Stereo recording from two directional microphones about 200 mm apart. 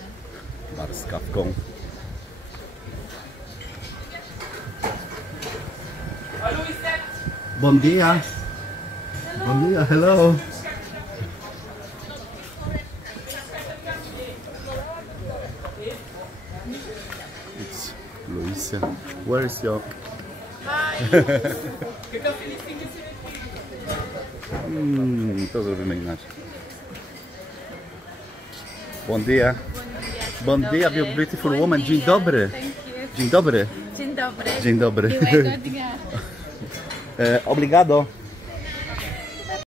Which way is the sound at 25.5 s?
5° right (ahead or behind).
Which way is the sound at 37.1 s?
5° left (ahead or behind).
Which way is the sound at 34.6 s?
5° right (ahead or behind).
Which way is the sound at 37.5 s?
15° left (ahead or behind).